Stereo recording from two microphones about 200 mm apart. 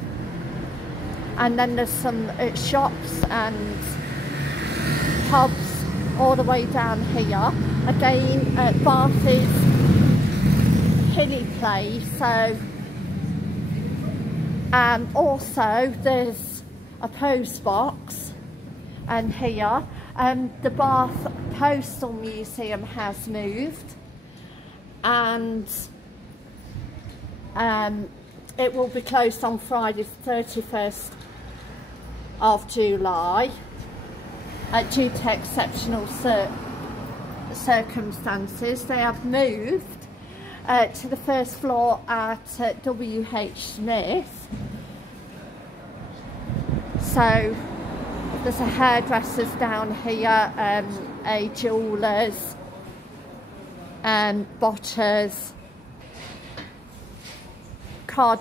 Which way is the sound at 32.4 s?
30° left (ahead or behind).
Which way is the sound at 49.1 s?
10° left (ahead or behind).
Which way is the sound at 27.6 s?
10° left (ahead or behind).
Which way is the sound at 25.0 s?
30° left (ahead or behind).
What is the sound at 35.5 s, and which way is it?
A woman's voice, 25° left (ahead or behind).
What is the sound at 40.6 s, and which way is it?
A woman's voice, 15° left (ahead or behind).